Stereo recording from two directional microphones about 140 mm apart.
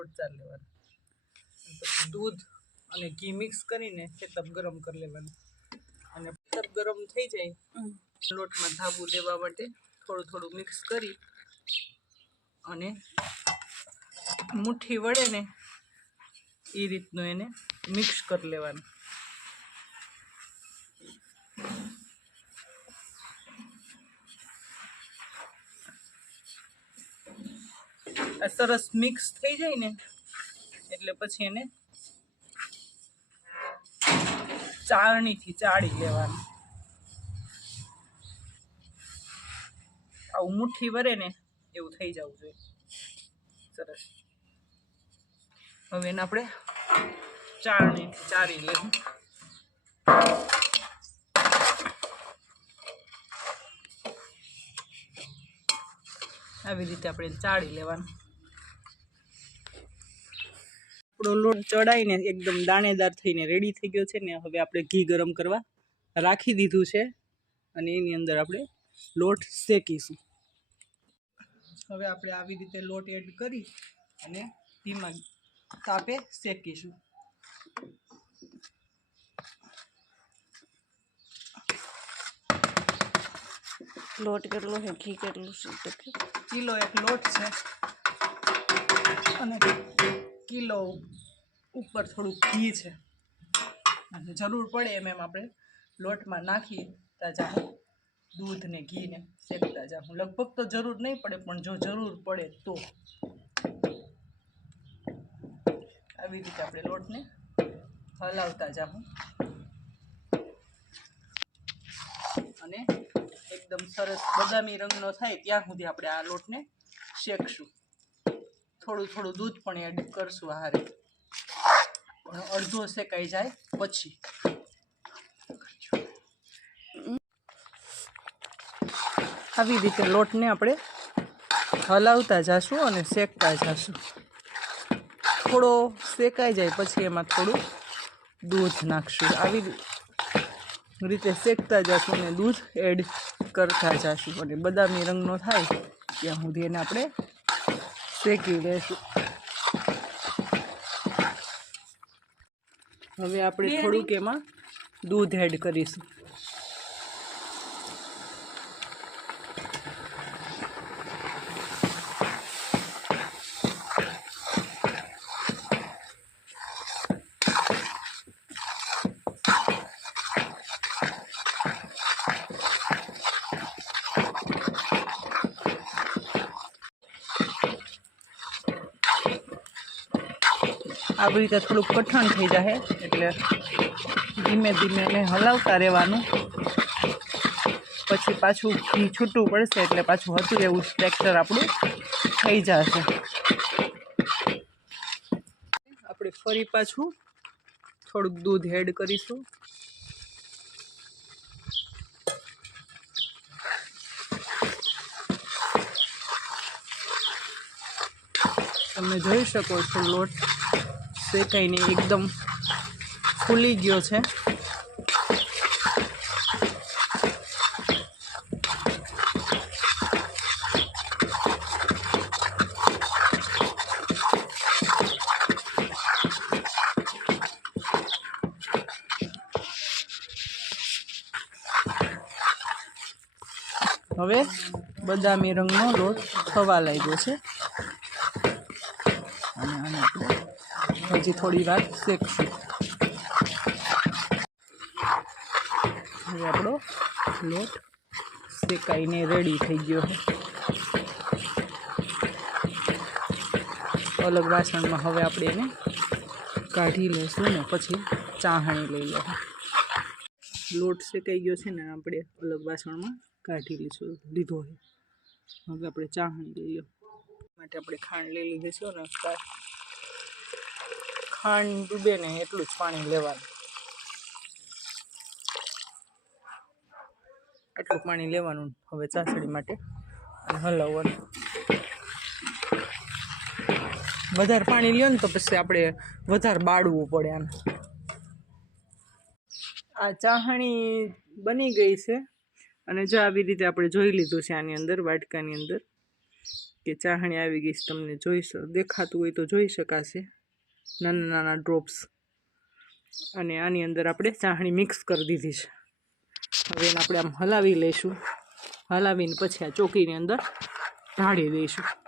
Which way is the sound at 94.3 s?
25° left (ahead or behind).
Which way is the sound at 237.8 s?
15° right (ahead or behind).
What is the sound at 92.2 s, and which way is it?
Dishes, 50° left (ahead or behind).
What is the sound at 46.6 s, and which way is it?
Dishes, 50° left (ahead or behind).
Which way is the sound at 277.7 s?
60° right (ahead or behind).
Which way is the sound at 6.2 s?
45° left (ahead or behind).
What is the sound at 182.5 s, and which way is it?
Speech, 10° right (ahead or behind).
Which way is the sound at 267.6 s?
30° right (ahead or behind).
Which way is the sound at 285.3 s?
60° right (ahead or behind).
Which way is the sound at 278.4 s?
35° right (ahead or behind).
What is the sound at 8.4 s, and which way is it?
Speech, 10° right (ahead or behind).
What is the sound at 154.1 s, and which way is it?
Speech, 35° right (ahead or behind).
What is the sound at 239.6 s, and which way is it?
Dog, 15° right (ahead or behind).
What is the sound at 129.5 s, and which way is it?
Speech, 25° right (ahead or behind).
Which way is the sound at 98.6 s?
25° left (ahead or behind).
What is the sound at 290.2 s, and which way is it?
Speech, 30° right (ahead or behind).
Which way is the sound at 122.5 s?
15° left (ahead or behind).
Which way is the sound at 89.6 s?
10° left (ahead or behind).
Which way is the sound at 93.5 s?
40° left (ahead or behind).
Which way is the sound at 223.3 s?
35° right (ahead or behind).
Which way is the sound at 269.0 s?
Centre (ahead or behind).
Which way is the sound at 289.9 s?
25° right (ahead or behind).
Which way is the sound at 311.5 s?
15° right (ahead or behind).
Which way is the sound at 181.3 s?
25° right (ahead or behind).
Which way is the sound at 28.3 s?
15° right (ahead or behind).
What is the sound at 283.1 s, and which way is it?
Biting, centre (ahead or behind).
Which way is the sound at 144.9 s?
5° right (ahead or behind).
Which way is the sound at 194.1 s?
10° right (ahead or behind).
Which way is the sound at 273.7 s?
5° left (ahead or behind).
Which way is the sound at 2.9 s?
40° left (ahead or behind).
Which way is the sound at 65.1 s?
35° right (ahead or behind).